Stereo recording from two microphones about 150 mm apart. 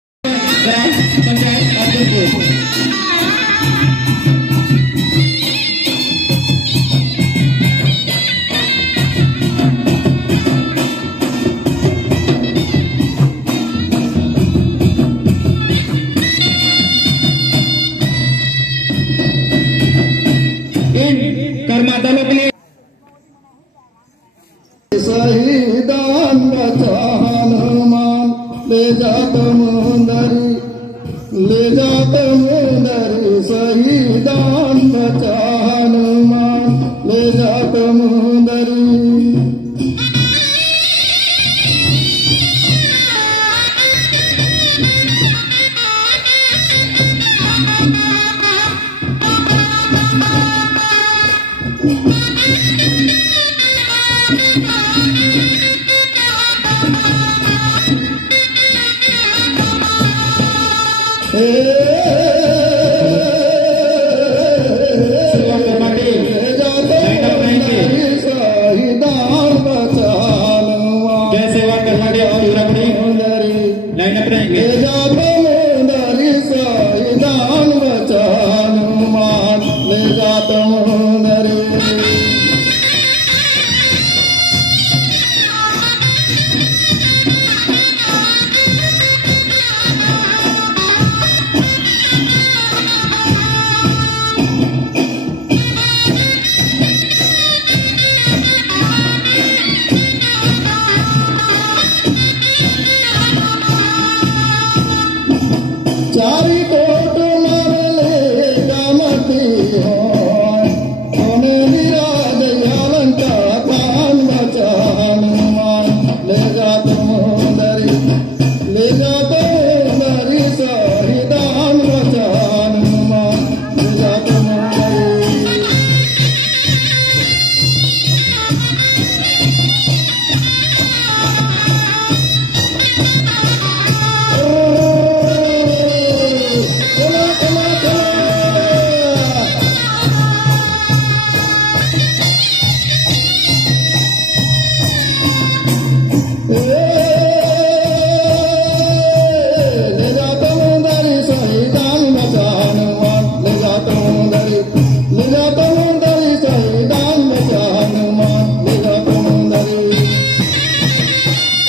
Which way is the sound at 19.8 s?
35° right (ahead or behind).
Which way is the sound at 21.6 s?
35° right (ahead or behind).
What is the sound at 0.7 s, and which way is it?
Music, 40° right (ahead or behind).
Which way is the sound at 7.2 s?
45° right (ahead or behind).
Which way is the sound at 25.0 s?
30° right (ahead or behind).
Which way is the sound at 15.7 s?
40° right (ahead or behind).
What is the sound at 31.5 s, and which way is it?
Music, 30° right (ahead or behind).